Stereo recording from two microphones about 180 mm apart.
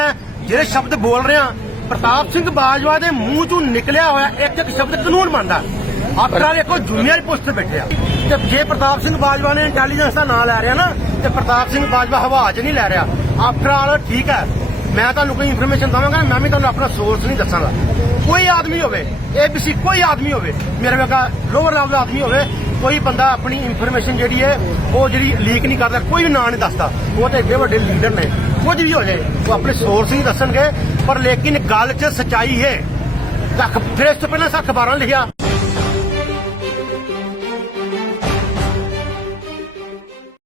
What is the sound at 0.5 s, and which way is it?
A man's voice, centre (ahead or behind).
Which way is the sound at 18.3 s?
10° left (ahead or behind).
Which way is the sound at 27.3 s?
15° left (ahead or behind).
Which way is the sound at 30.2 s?
10° left (ahead or behind).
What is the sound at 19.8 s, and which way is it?
Speech, 10° left (ahead or behind).